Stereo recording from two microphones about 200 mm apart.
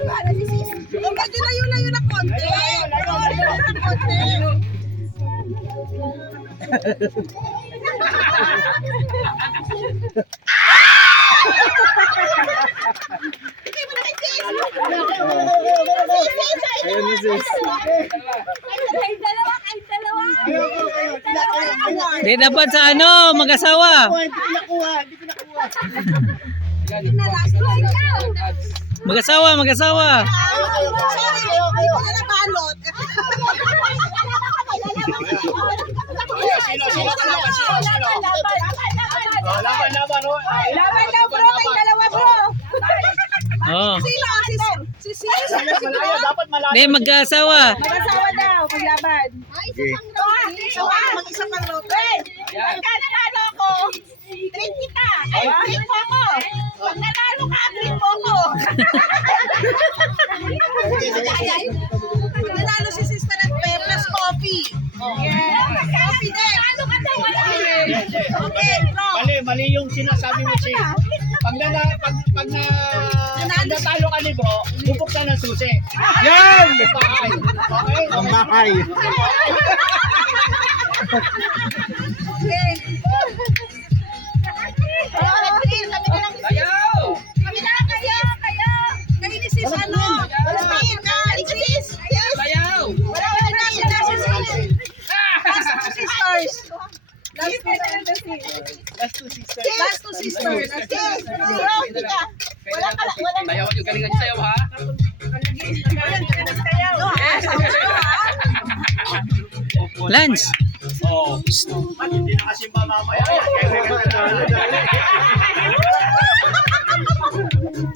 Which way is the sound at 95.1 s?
45° left (ahead or behind).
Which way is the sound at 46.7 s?
30° left (ahead or behind).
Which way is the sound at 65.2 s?
60° left (ahead or behind).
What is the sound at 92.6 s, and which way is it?
Music, 40° left (ahead or behind).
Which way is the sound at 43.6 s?
30° left (ahead or behind).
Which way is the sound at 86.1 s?
50° left (ahead or behind).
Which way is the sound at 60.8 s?
40° left (ahead or behind).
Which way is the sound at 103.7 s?
60° left (ahead or behind).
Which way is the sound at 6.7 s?
60° left (ahead or behind).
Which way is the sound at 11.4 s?
60° left (ahead or behind).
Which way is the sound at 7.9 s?
50° left (ahead or behind).